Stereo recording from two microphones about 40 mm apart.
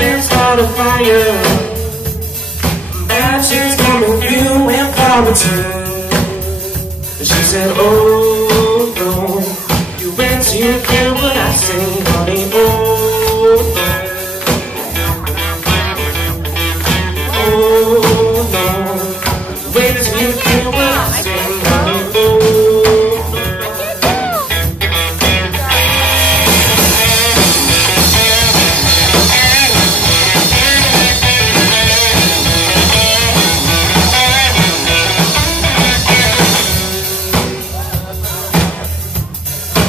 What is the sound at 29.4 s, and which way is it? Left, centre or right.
Music, left.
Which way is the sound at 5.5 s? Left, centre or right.
Left.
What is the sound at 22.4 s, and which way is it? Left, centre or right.
Music, left.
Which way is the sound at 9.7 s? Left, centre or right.
Left.